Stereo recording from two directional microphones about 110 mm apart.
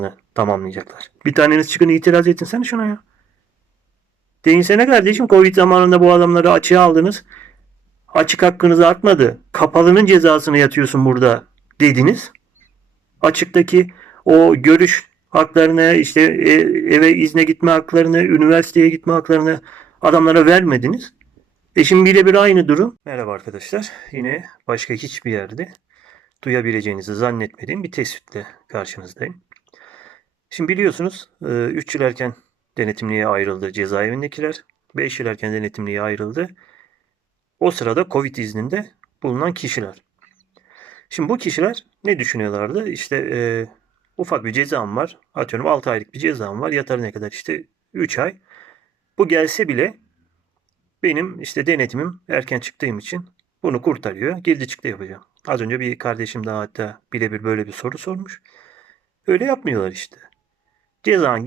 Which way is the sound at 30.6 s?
15° left (ahead or behind).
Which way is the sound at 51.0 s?
20° left (ahead or behind).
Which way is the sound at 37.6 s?
15° left (ahead or behind).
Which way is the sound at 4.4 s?
15° left (ahead or behind).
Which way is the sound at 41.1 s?
15° left (ahead or behind).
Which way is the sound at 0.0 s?
20° left (ahead or behind).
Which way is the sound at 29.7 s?
10° left (ahead or behind).